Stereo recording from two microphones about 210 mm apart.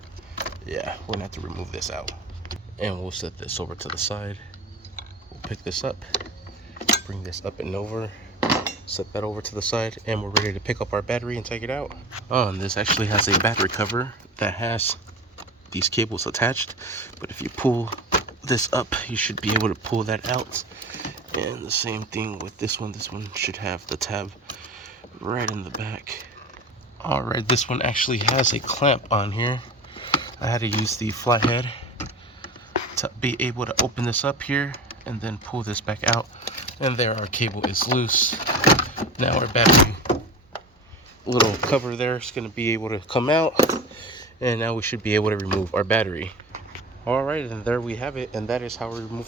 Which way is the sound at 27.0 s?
10° left (ahead or behind).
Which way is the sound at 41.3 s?
20° left (ahead or behind).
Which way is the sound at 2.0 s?
40° right (ahead or behind).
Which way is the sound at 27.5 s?
35° left (ahead or behind).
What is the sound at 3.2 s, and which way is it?
Speech, 5° left (ahead or behind).